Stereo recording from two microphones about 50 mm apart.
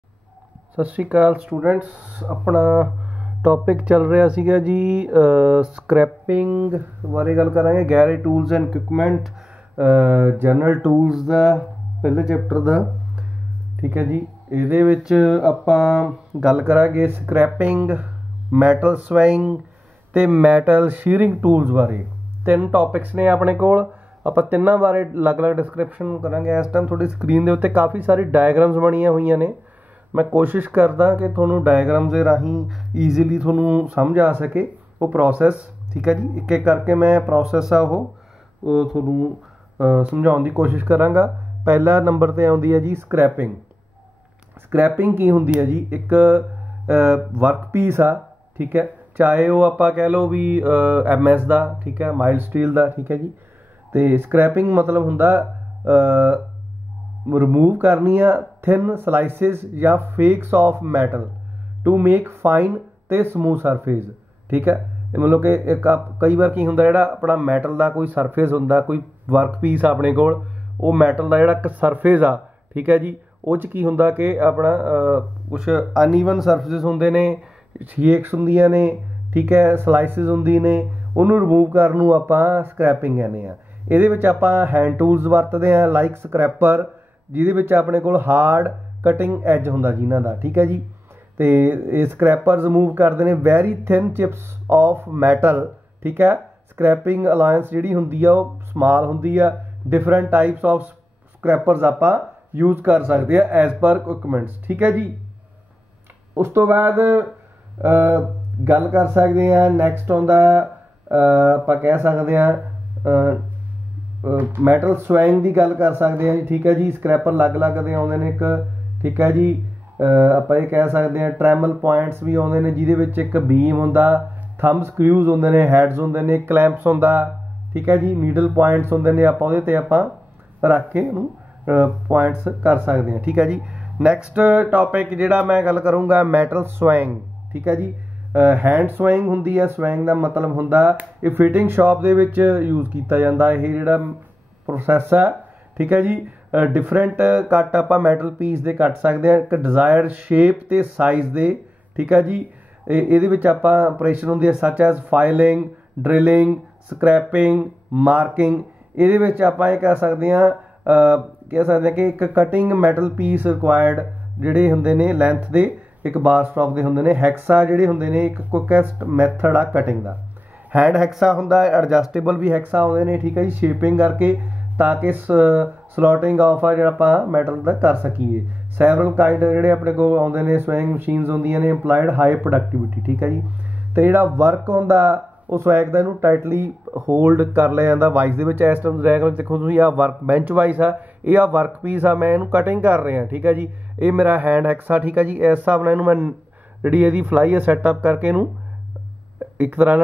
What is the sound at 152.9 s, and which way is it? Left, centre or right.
Speech, right.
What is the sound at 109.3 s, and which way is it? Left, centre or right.
Speech, right.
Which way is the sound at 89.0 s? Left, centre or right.
Right.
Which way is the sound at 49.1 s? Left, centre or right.
Right.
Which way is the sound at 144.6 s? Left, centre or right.
Right.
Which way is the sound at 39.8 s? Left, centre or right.
Right.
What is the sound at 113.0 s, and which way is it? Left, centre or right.
Speech, right.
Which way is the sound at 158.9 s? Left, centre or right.
Right.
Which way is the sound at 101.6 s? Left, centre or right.
Right.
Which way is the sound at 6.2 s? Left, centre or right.
Right.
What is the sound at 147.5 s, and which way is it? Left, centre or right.
Speech, centre.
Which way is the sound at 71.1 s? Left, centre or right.
Right.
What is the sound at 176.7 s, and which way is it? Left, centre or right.
Speech, right.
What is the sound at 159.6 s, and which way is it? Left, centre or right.
Speech, right.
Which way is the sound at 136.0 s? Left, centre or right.
Right.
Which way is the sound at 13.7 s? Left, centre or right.
Right.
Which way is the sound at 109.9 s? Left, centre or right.
Right.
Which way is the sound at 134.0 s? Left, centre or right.
Right.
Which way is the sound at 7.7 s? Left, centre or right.
Right.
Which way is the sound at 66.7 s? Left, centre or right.
Right.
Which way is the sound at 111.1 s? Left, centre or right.
Right.